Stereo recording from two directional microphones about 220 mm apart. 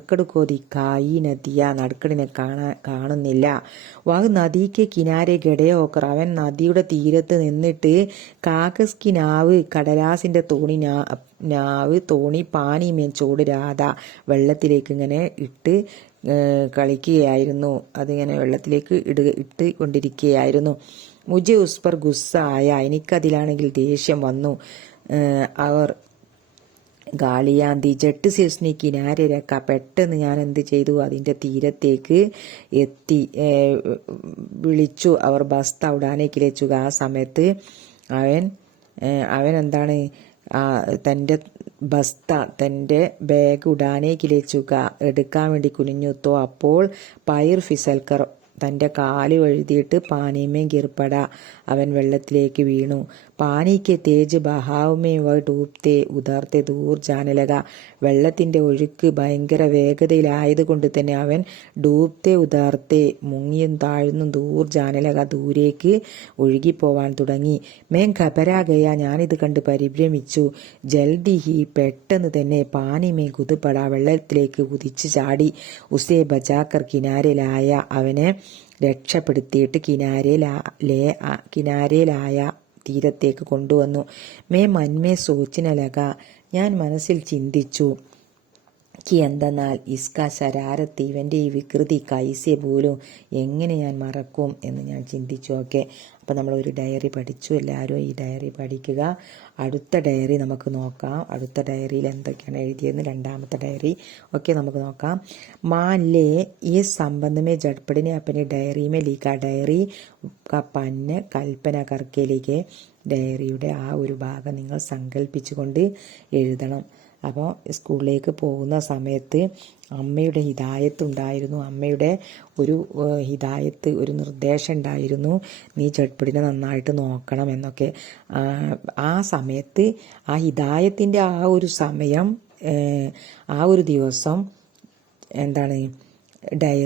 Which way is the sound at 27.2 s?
40° right (ahead or behind).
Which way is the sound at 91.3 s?
35° right (ahead or behind).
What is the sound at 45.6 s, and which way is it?
Speech, 40° right (ahead or behind).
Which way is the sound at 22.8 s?
40° right (ahead or behind).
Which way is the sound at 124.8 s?
40° right (ahead or behind).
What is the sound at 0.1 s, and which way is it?
Speech, 40° right (ahead or behind).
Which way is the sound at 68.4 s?
40° right (ahead or behind).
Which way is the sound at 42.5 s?
40° right (ahead or behind).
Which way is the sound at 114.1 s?
35° right (ahead or behind).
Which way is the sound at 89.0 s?
35° right (ahead or behind).